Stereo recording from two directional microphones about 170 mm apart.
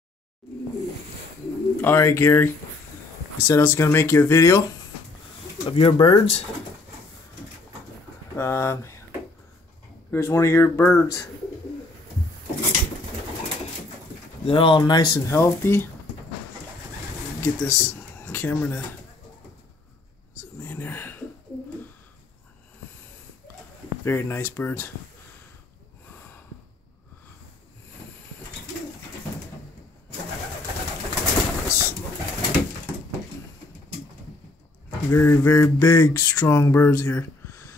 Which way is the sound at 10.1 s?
15° left (ahead or behind).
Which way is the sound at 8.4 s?
15° left (ahead or behind).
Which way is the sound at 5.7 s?
30° left (ahead or behind).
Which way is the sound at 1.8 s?
15° left (ahead or behind).